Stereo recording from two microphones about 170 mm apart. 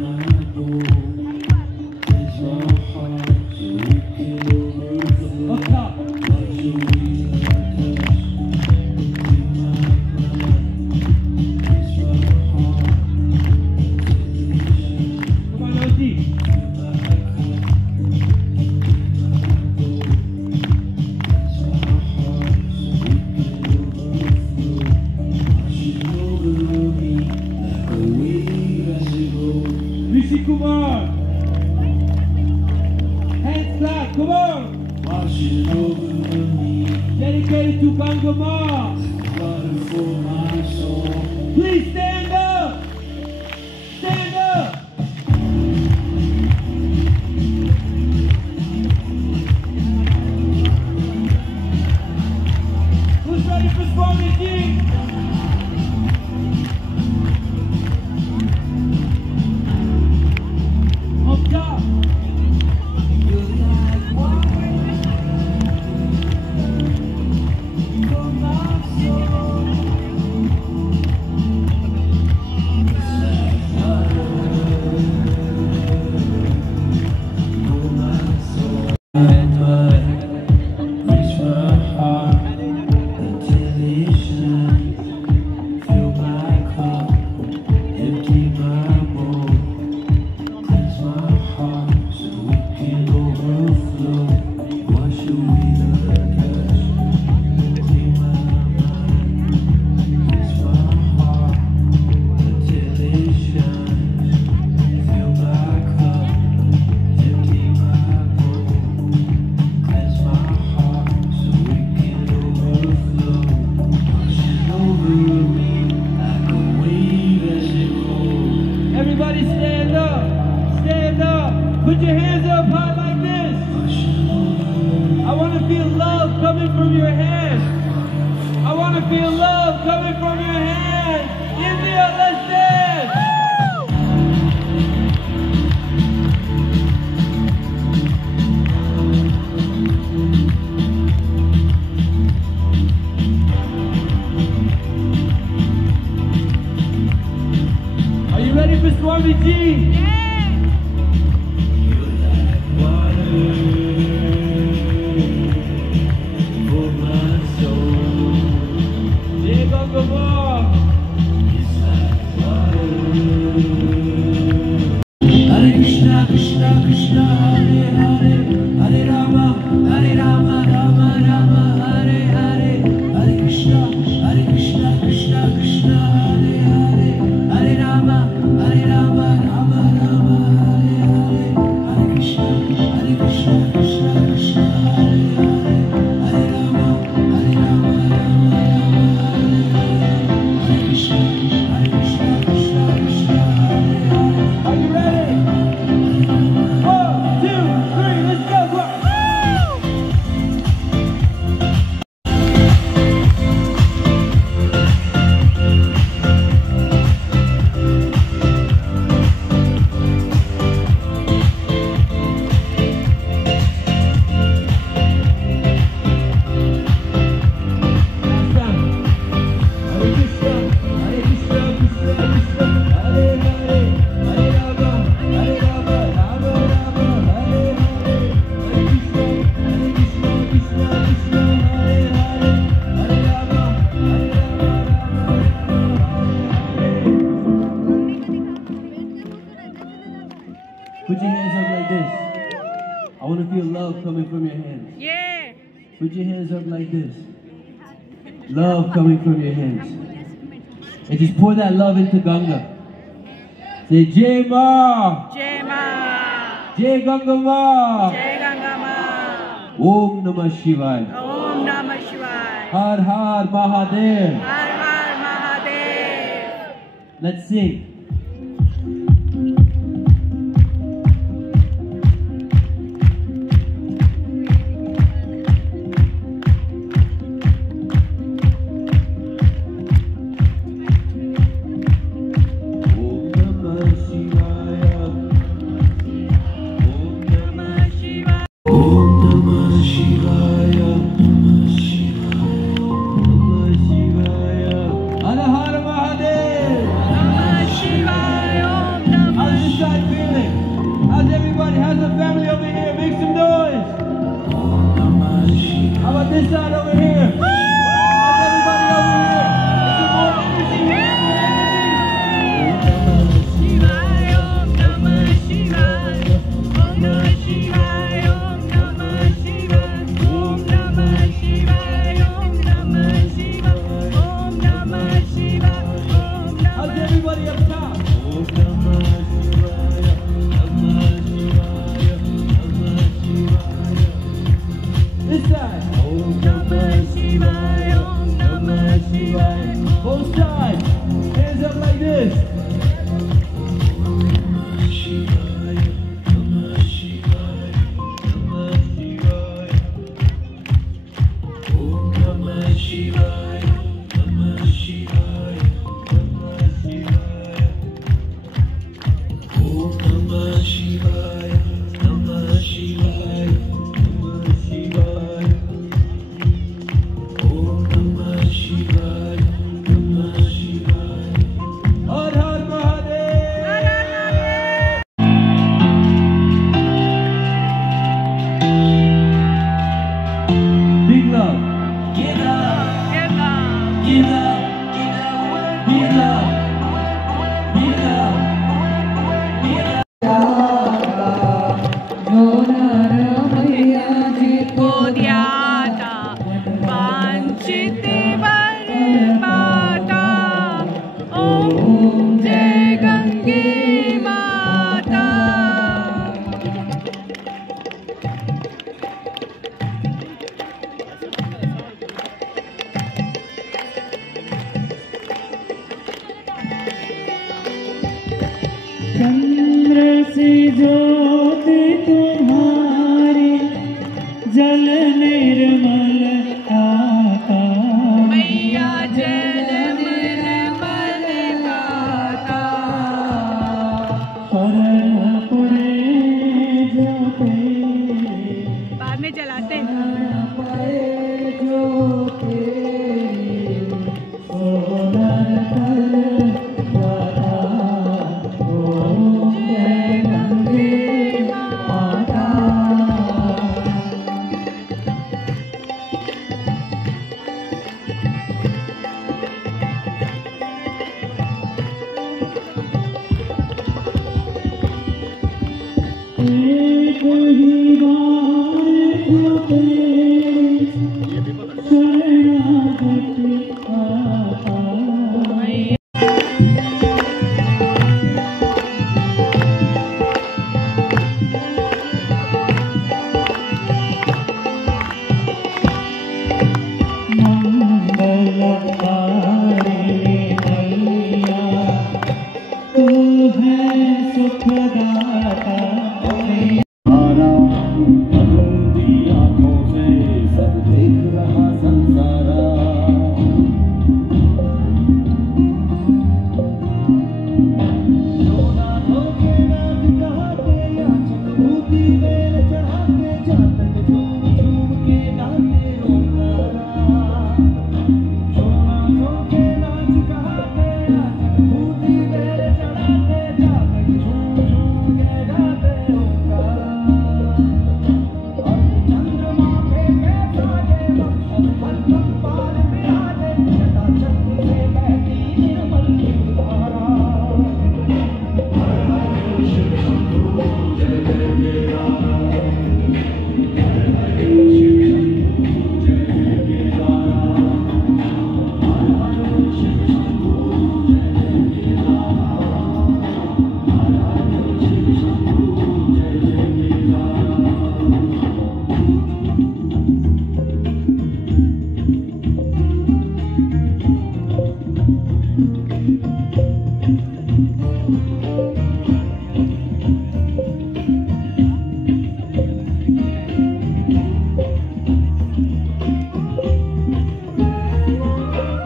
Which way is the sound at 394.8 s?
5° left (ahead or behind).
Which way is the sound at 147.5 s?
35° right (ahead or behind).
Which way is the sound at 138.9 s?
25° right (ahead or behind).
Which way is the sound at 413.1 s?
90° left.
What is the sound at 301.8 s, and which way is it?
Music, 5° right (ahead or behind).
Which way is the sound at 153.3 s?
40° right (ahead or behind).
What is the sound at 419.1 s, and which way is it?
Music, 90° left.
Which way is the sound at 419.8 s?
90° left.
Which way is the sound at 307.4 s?
15° left (ahead or behind).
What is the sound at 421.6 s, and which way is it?
Music, 90° left.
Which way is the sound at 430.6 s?
85° left.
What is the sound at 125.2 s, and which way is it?
Music, 35° right (ahead or behind).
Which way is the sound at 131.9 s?
30° right (ahead or behind).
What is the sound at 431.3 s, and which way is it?
Music, centre (ahead or behind).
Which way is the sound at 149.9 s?
10° left (ahead or behind).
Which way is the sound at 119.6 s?
35° right (ahead or behind).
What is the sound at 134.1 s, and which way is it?
Music, 30° right (ahead or behind).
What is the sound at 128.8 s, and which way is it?
Speech, 30° right (ahead or behind).